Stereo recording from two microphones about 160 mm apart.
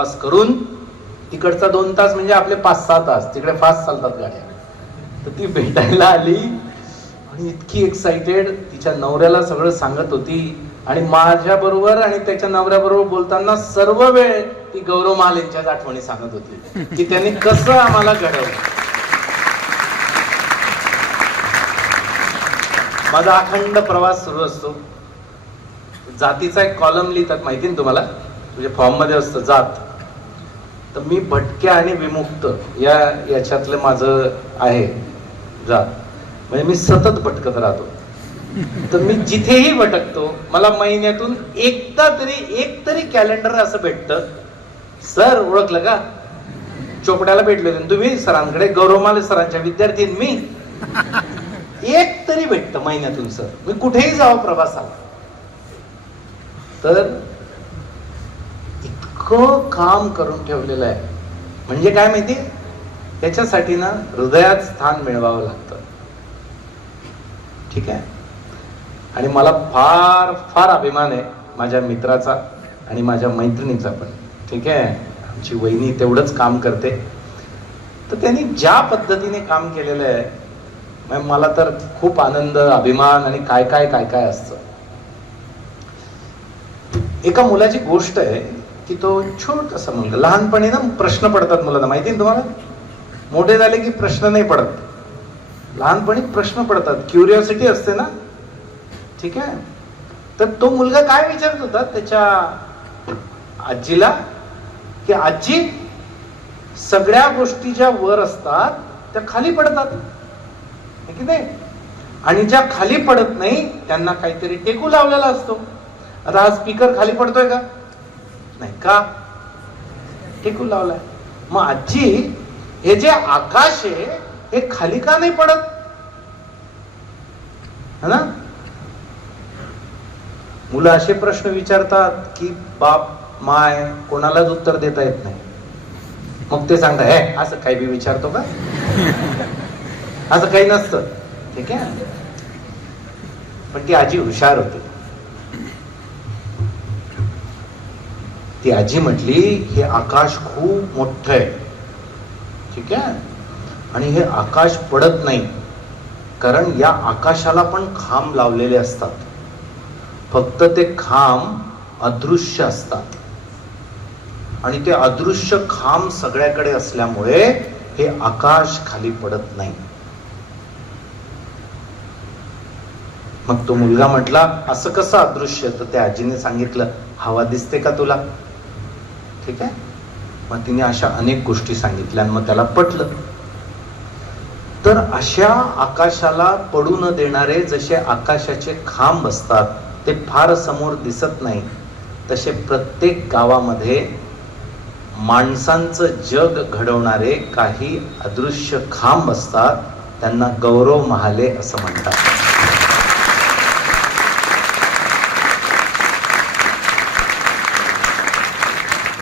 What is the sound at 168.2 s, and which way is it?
Speech, 20° left (ahead or behind).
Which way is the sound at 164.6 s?
20° left (ahead or behind).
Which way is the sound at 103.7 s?
15° left (ahead or behind).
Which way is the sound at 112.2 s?
15° left (ahead or behind).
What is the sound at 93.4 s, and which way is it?
A man's voice, 20° left (ahead or behind).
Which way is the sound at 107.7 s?
15° left (ahead or behind).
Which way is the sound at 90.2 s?
20° left (ahead or behind).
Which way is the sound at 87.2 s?
20° left (ahead or behind).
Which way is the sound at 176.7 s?
15° left (ahead or behind).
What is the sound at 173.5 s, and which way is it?
Speech, 20° left (ahead or behind).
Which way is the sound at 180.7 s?
20° left (ahead or behind).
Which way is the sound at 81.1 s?
20° left (ahead or behind).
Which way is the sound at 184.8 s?
20° left (ahead or behind).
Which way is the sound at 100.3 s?
15° left (ahead or behind).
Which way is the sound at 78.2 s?
20° left (ahead or behind).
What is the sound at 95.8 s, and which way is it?
A man's voice, 15° left (ahead or behind).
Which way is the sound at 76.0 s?
20° left (ahead or behind).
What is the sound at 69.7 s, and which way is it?
A man's voice, 20° left (ahead or behind).